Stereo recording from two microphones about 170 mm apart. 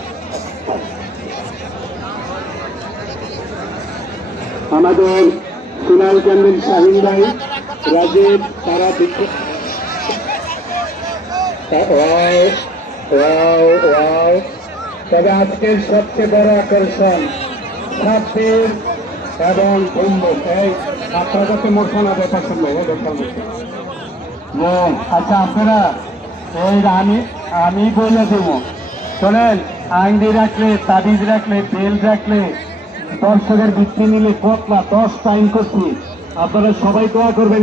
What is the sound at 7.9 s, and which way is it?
Speech, 50° left (ahead or behind).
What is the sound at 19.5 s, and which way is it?
A man's voice, 55° left (ahead or behind).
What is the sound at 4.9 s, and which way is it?
A man's voice, centre (ahead or behind).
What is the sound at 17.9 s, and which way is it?
Speech, 45° left (ahead or behind).